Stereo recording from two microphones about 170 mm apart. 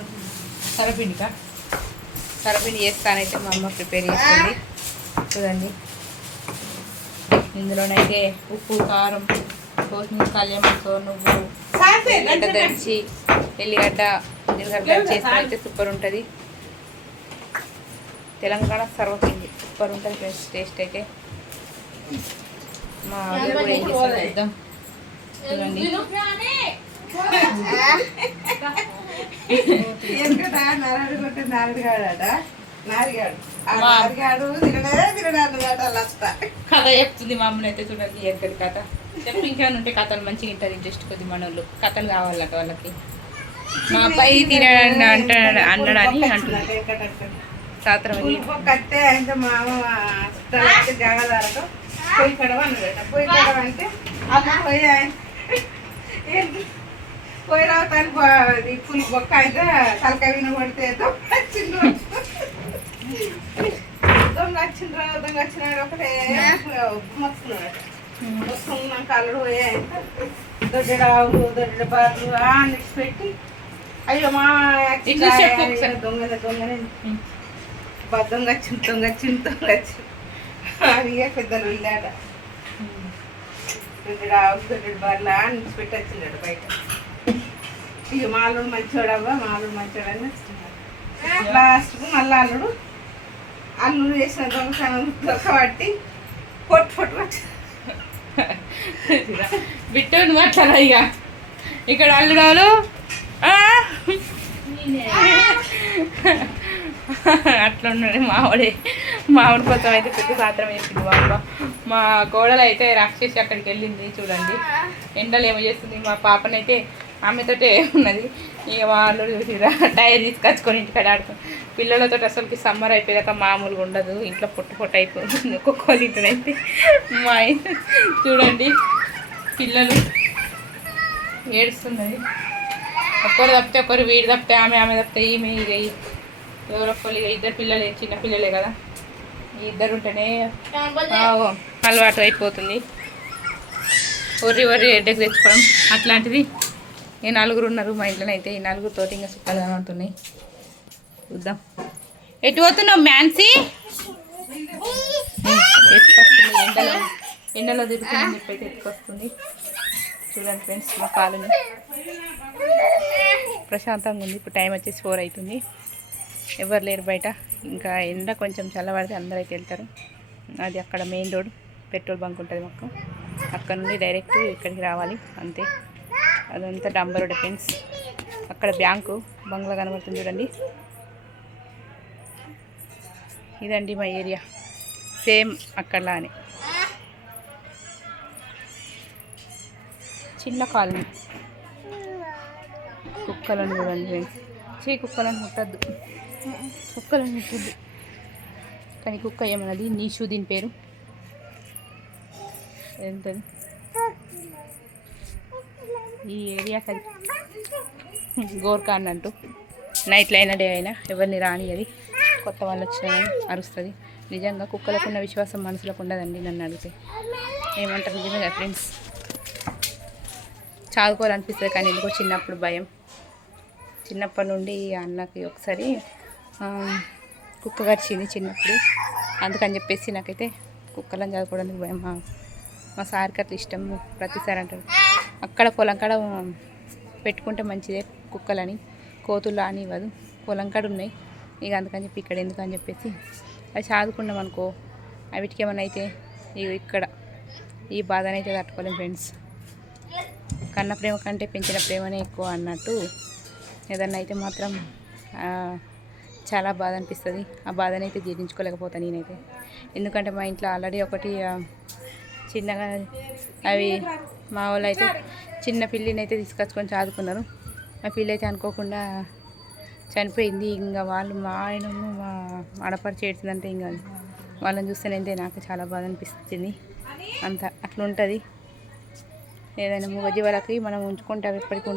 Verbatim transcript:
సరపిండికా సరపిండి చేస్తానైతే మా అమ్మ ప్రిపేర్ చేస్తుంది చూడండి. ఇందులోనైతే ఉప్పు, కారం, కోసిమిర, కళ్యామతో నువ్వు ఎల్లిగడ్డ దంచి ఎల్లిగడ్డ జీలకర్ర దంచి చేస్తానైతే సూపర్ ఉంటుంది. తెలంగాణ సర్వపిండి సూపర్ ఉంటుంది ఫ్రెండ్స్. టేస్ట్ అయితే మా కూడా ఏం చేస్తాం చూద్దాం. చూడండి కథ చెప్తుంది మా అమ్మని అయితే. చూడండి ఎక్కడి కథ చెప్పి ఇంకేమైనా ఉంటే కథలు మంచిగా వింటారు. ఇంట్రెస్ట్ కొద్ది మనోళ్ళు కథలు కావాలట వాళ్ళకి. మా అబ్బాయి తినడానికి అంటాడు అన్నాడని అంటున్నాడు. సాత్రం కట్టే అంటే మా అమ్మ జగదారతో పొయ్యి కడవ అన్నదట. పొయ్యి కడవ అంటే అప్పుడు పొయ్యి పొయ్యి రావటానికి పులి బొక్క అయితే తలకాయ విన కొడితే వచ్చింది దొంగ వచ్చిన దొంగ వచ్చినాడు ఒకటే మొక్కున్నాడు. మొక్కున్నాక అల్లుడు పోయా దొడ్డ ఆవులు దొడ్డ బాతులు నెక్స్ట్ పెట్టి అయ్యో మా దొంగనే దొంగనే దొంగ వచ్చింది దొంగ వచ్చింది దొంగ వచ్చింది అది పెద్దలు వెళ్ళాడ. దొడ్డ ఆవులు దొడ్డ బార్లా నెక్స్ట్ పెట్టి వచ్చిండాడు బయట. ఇక మా అల్లుడు మంచోడవ్వా మా అల్లుడు మంచోడని వచ్చినాడు. లాస్ట్కు మళ్ళీ అల్లుడు అల్లుడు చేసిన దొంగతనం దొక్కబట్టి పొట్టు పొట్టు వచ్చి బిట్టు నువ్వు వచ్చాను. ఇక ఇక్కడ అల్లుడు వాళ్ళు అట్లా ఉన్నాడు. మావిడే మామిడి కోసం అయితే పెద్ద పాత్రం వేసింది మా అమ్మ. మా కోడలు అయితే రాక్షసి అక్కడికి వెళ్ళింది. చూడండి ఎండలు ఏమో చేస్తుంది. మా పాపనైతే ఆమెతోటే ఉన్నది. ఇక వాళ్ళు చూసిరా టైర్ తీసుకొచ్చుకొని ఇంటికాడ ఆడుతుంది. పిల్లలతో అసలుకి సమ్మర్ అయిపోయాక మామూలుగా ఉండదు. ఇంట్లో పొట్టు పొట్టు అయిపోతుంది ఒక్కొక్కరు ఇంటనైతే. మా చూడండి పిల్లలు ఏడుస్తున్నది. ఒక్కరు తప్పితే ఒకరు వీడు తప్పితే ఆమె ఆమె తప్పితే ఈమె. ఇక ఎవరొక్కరు ఇక ఇద్దరు పిల్లలే చిన్న పిల్లలే కదా ఈ ఇద్దరు ఉంటేనే అలవాటు అయిపోతుంది. ఒర్రి ఒర్రి ఎడ్డకు తెచ్చుకోవడం అట్లాంటిది. ఈ నలుగురు ఉన్నారు మా ఇంట్లోనే అయితే. ఈ నలుగురితో ఇంకా సుఖాలు కనబడుతున్నాయి. చూద్దాం ఎటు పోతున్నావు మ్యాన్సీ. ఎత్తుకొస్తుంది ఎండలో ఎండలో తిరుగుతుందని చెప్పి అయితే ఎత్తుకొస్తుంది. చూడండి ఫ్రెండ్స్ మా పాలని ప్రశాంతంగా ఉంది. ఇప్పుడు టైం వచ్చేసి ఫోర్ అవుతుంది. ఎవరు లేరు బయట. ఇంకా ఎండ కొంచెం చల్లబడితే అందరూ అయితే వెళ్తారు. అది అక్కడ మెయిన్ రోడ్ పెట్రోల్ బంక్ ఉంటుంది మాకు. అక్కడ నుండి డైరెక్ట్ ఇక్కడికి రావాలి అంతే. అదంతా డంబర్ రోడ్ ఫ్రెండ్స్. అక్కడ బ్యాంకు బంగ్లా కనబడుతుంది చూడండి. ఇదండి మా ఏరియా సేమ్ అక్కడలానే చిన్న కాలనీ. కుక్కలను చూడండి ఫ్రెండ్స్. చే కుక్కలను ముట్టద్దు కుక్కలను ముట్టద్దు కానీ కుక్క ఏమన్నది నీషు దీని పేరు ఏంటది. ఈ ఏరియాకి అది గోర్ఖా అన్నట్టు. నైట్లో అయినా డే అయినా ఎవరిని రాని అది కొత్త వాళ్ళు వచ్చినా అరుస్తుంది. నిజంగా కుక్కలకున్న విశ్వాసం మనసులకు ఉండదండి నన్ను అడిగితే. ఏమంటారు నిజమే కదా ఫ్రెండ్స్. చదువుకోవాలనిపిస్తుంది కానీ ఎందుకో చిన్నప్పుడు భయం. చిన్నప్పటి నుండి అన్నకి ఒకసారి కుక్క కరిచింది చిన్నప్పుడు. అందుకని చెప్పేసి నాకైతే కుక్కలను చదువుకోవడానికి భయం. మా మా సార్కి అట్లా ఇష్టం. ప్రతిసారి అంటారు అక్కడ పొలం కాడ పెట్టుకుంటే మంచిదే కుక్కలని, కోతులు అని ఇవ్వదు. పొలం కాడ ఉన్నాయి ఇక అందుకని చెప్పి ఇక్కడ ఎందుకని చెప్పేసి అది చదువుకున్నాం అనుకో వీటికి ఏమైనా అయితే ఇక ఇక్కడ ఈ బాధనైతే తట్టుకోలేం ఫ్రెండ్స్. కన్న ప్రేమ కంటే పెంచిన ప్రేమనే ఎక్కువ అన్నట్టు. ఏదన్నా అయితే మాత్రం చాలా బాధ అనిపిస్తుంది. ఆ బాధనైతే జీర్ణించుకోలేకపోతాను నేనైతే. ఎందుకంటే మా ఇంట్లో ఆల్రెడీ ఒకటి చిన్నగా అవి మా వాళ్ళు అయితే చిన్న పిల్లిని అయితే తీసుకొచ్చుకొని చదువుకున్నారు. ఆ పిల్లి అయితే అనుకోకుండా చనిపోయింది. ఇంకా వాళ్ళు మా ఆయనను మా ఆడపడిచి ఏడ్చిందంటే ఇంకా వాళ్ళని చూస్తేనైతే నాకు చాలా బాధ అనిపిస్తుంది. అంత అట్లా ఉంటుంది. ఏదైనా మూగజీవాలకి మనం ఉంచుకుంటే అవి ఎప్పటికీ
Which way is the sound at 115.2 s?
25° right (ahead or behind).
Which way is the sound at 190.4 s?
35° right (ahead or behind).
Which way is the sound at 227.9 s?
5° left (ahead or behind).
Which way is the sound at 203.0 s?
35° right (ahead or behind).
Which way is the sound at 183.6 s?
10° right (ahead or behind).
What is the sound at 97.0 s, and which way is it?
Speech, 5° left (ahead or behind).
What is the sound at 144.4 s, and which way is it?
A woman's voice, centre (ahead or behind).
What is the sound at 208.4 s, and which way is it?
Speech, 35° right (ahead or behind).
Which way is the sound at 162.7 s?
55° right (ahead or behind).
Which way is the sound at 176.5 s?
10° right (ahead or behind).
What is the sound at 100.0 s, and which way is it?
A woman's voice, 40° right (ahead or behind).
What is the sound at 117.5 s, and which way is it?
A woman's voice, 25° right (ahead or behind).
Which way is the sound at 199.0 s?
25° right (ahead or behind).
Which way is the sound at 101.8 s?
20° right (ahead or behind).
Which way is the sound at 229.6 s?
5° left (ahead or behind).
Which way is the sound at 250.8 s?
5° left (ahead or behind).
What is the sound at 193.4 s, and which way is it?
Speech, 30° right (ahead or behind).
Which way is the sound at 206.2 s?
40° right (ahead or behind).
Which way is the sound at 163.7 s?
15° right (ahead or behind).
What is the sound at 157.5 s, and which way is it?
Speech, 30° right (ahead or behind).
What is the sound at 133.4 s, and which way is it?
Speech, 30° right (ahead or behind).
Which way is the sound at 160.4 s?
20° right (ahead or behind).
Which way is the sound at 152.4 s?
5° left (ahead or behind).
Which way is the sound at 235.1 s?
Centre (ahead or behind).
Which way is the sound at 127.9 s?
35° right (ahead or behind).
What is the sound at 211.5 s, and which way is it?
A woman's voice, centre (ahead or behind).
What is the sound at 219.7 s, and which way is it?
Keys jangling, 20° right (ahead or behind).